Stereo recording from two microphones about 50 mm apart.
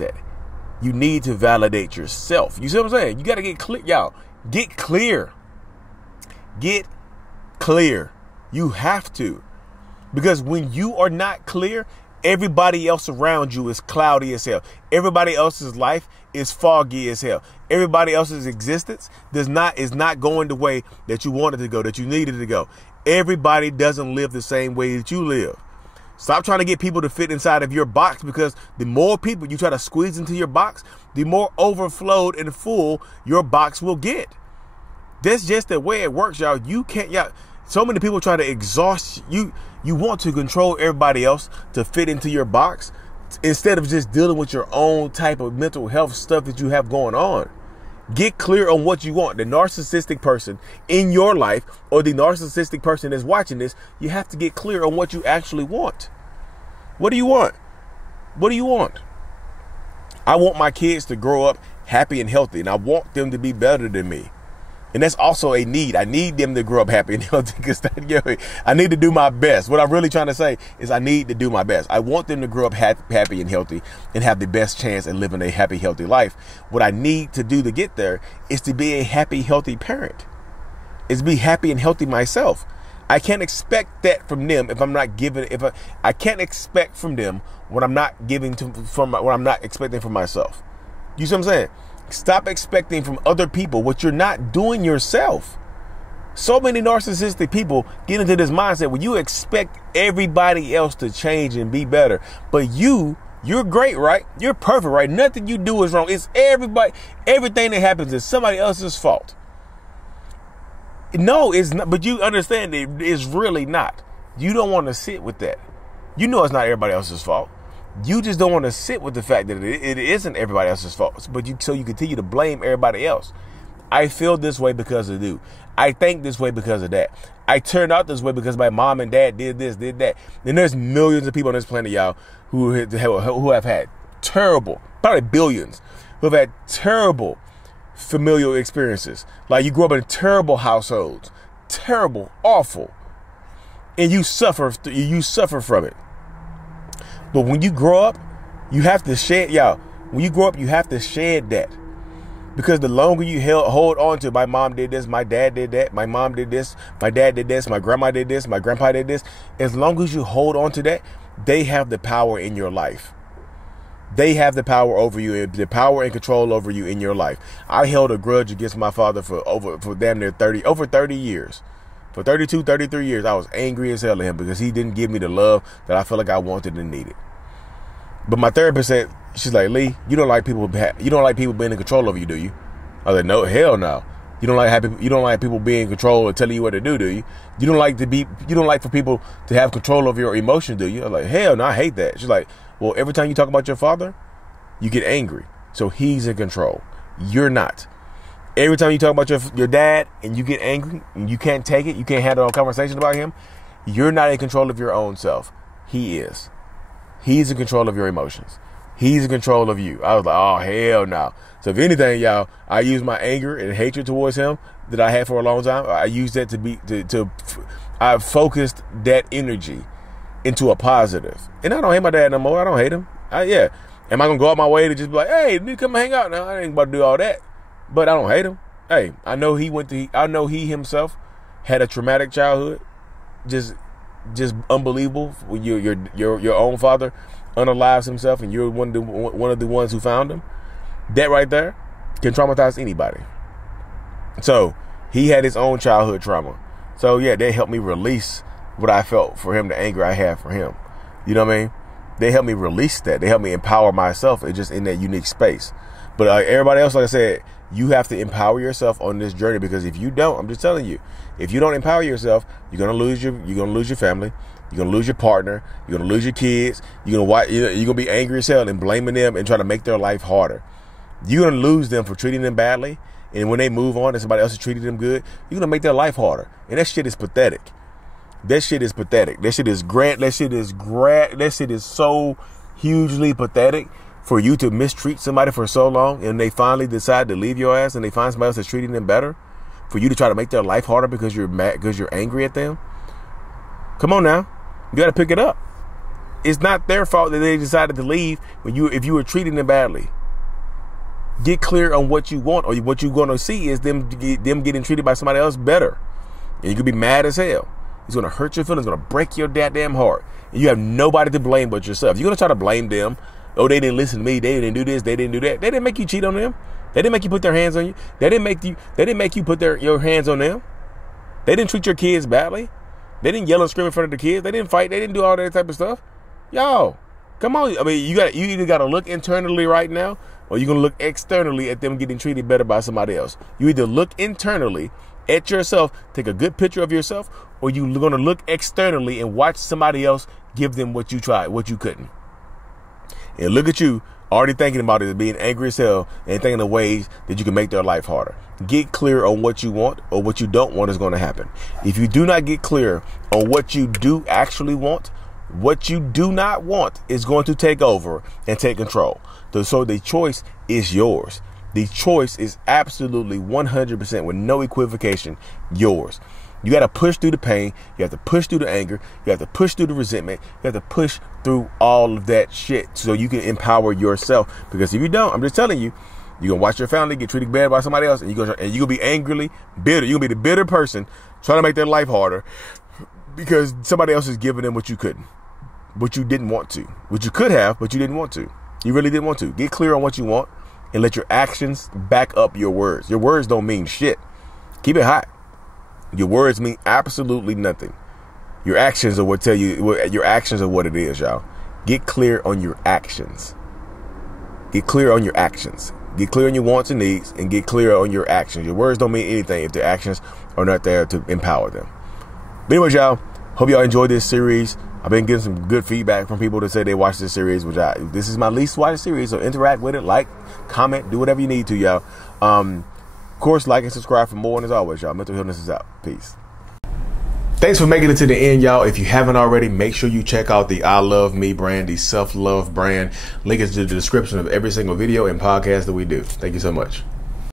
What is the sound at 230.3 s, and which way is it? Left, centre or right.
Speech, centre.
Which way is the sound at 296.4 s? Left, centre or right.
Centre.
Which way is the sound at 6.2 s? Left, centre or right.
Centre.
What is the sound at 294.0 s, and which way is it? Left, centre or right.
Speech, centre.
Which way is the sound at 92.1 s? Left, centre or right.
Centre.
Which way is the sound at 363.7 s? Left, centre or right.
Left.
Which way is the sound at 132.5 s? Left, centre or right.
Left.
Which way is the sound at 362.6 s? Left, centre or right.
Left.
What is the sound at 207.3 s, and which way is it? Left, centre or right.
Speech, centre.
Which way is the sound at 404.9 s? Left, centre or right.
Centre.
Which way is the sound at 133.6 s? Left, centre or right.
Centre.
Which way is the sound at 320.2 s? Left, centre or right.
Centre.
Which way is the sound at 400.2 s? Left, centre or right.
Centre.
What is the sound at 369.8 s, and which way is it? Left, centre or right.
Speech, centre.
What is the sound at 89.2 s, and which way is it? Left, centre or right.
Speech, centre.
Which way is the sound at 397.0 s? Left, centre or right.
Left.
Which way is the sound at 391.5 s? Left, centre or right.
Left.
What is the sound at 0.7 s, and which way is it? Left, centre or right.
Speech, centre.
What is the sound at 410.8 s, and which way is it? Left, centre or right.
Speech, centre.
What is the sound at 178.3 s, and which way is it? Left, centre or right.
Speech, centre.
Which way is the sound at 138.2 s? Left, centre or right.
Centre.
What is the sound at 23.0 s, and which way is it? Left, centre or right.
Speech, centre.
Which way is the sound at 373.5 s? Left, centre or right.
Left.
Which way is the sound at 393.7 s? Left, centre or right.
Left.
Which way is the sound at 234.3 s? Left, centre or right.
Centre.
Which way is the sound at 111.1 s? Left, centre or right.
Centre.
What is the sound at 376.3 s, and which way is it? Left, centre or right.
Speech, left.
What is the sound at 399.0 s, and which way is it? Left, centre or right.
Speech, centre.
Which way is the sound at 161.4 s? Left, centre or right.
Centre.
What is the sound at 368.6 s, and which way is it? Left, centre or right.
Speech, centre.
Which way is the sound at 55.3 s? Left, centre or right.
Centre.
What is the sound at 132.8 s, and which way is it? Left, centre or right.
Speech, centre.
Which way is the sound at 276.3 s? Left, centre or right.
Centre.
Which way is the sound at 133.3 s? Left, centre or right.
Left.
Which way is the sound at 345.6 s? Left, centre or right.
Left.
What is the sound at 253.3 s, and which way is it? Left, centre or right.
Speech, centre.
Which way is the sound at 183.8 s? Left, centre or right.
Left.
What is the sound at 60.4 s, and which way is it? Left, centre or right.
A man's voice, centre.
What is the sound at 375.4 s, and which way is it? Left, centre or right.
Speech, left.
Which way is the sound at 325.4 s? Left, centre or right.
Centre.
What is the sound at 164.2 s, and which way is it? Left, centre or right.
Speech, centre.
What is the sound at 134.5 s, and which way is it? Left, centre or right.
Speech, centre.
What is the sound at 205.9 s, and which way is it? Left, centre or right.
Speech, centre.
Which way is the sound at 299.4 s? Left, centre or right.
Centre.